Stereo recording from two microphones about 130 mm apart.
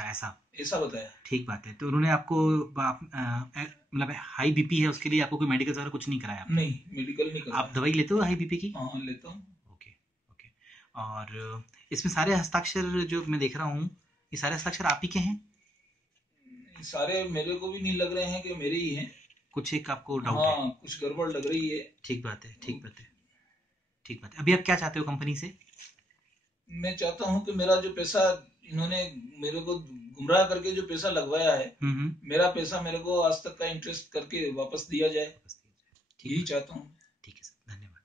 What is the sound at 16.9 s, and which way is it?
A man's voice, 25° left (ahead or behind).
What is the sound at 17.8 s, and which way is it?
A man's voice, 15° left (ahead or behind).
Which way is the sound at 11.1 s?
Centre (ahead or behind).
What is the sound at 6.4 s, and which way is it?
A man's voice, 20° left (ahead or behind).